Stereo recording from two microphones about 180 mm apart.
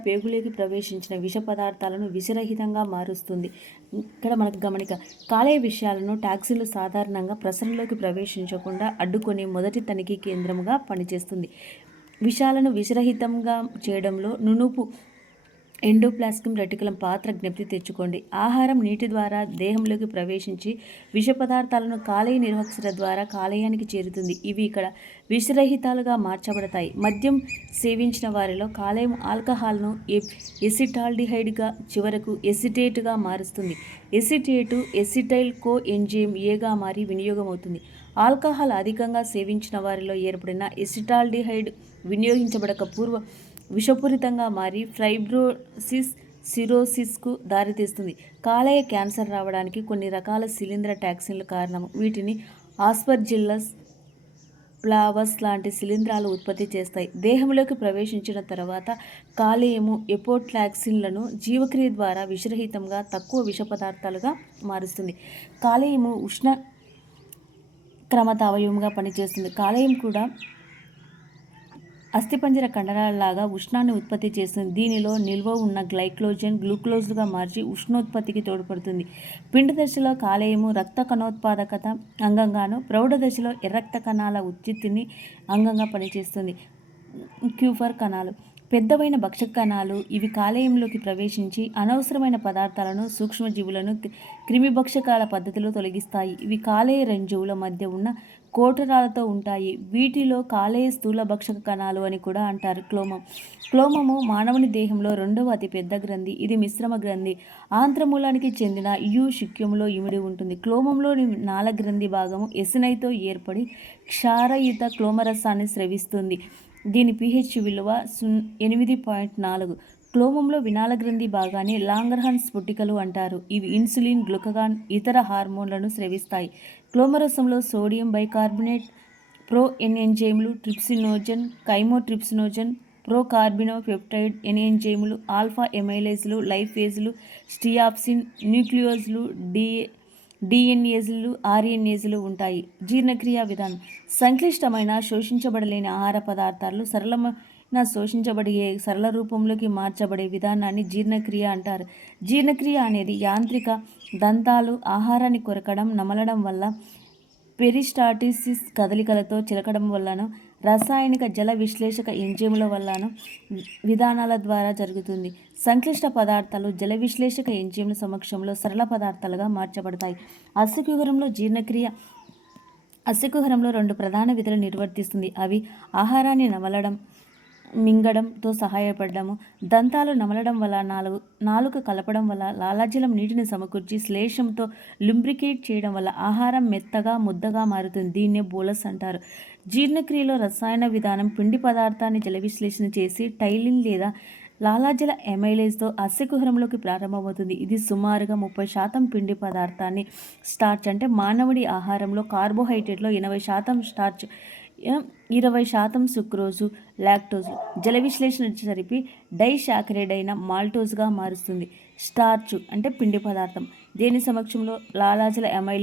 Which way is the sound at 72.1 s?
15° right (ahead or behind).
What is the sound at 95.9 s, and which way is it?
A woman's voice, 15° right (ahead or behind).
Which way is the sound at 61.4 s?
10° right (ahead or behind).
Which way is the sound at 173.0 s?
15° right (ahead or behind).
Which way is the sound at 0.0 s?
15° right (ahead or behind).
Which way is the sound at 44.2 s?
10° right (ahead or behind).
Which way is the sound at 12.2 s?
10° right (ahead or behind).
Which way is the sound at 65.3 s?
20° right (ahead or behind).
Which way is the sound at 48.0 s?
10° right (ahead or behind).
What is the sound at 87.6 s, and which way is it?
A woman's voice, 15° right (ahead or behind).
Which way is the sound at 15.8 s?
10° right (ahead or behind).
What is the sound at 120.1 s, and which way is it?
Speech, 15° right (ahead or behind).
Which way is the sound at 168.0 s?
15° right (ahead or behind).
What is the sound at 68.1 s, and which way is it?
A woman's voice, 15° right (ahead or behind).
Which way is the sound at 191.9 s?
15° right (ahead or behind).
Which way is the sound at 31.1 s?
10° right (ahead or behind).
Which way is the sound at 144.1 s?
20° right (ahead or behind).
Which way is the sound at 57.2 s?
10° right (ahead or behind).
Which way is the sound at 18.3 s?
10° right (ahead or behind).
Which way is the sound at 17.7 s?
40° left (ahead or behind).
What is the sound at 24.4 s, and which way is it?
A woman's voice, 10° right (ahead or behind).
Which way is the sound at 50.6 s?
5° right (ahead or behind).